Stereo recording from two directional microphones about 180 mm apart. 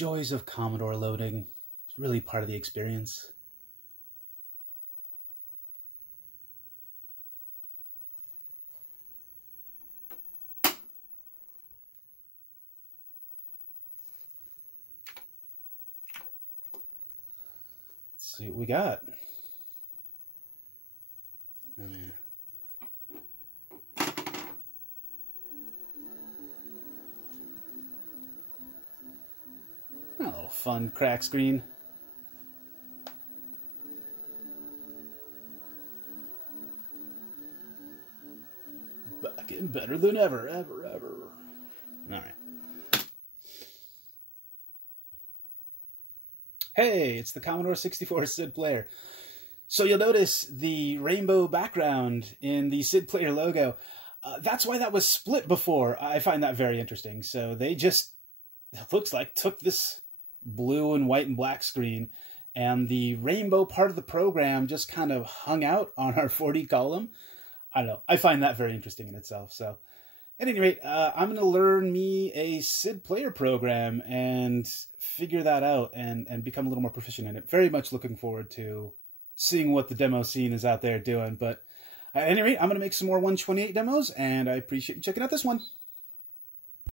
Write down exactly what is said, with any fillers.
Joys of Commodore loading. It's really part of the experience. Let's see what we got. I mean, a little fun crack screen. Back in better than ever, ever, ever. All right. Hey, it's the Commodore sixty-four S I D player. So you'll notice the rainbow background in the S I D player logo. Uh, that's why that was split before. I find that very interesting. So they just, it looks like, took this blue and white and black screen, and the rainbow part of the program just kind of hung out on our four D column. I don't know. I find that very interesting in itself. So at any rate, uh, I'm going to learn me a S I D player program and figure that out and, and become a little more proficient in it. Very much looking forward to seeing what the demo scene is out there doing. But at any rate, I'm going to make some more one twenty-eight demos, and I appreciate you checking out this one.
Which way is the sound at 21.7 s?
35° right (ahead or behind).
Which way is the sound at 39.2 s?
30° right (ahead or behind).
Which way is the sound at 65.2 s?
35° right (ahead or behind).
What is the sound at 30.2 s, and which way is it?
Speech, 30° right (ahead or behind).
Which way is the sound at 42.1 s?
40° right (ahead or behind).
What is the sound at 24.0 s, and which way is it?
Crushing, 10° right (ahead or behind).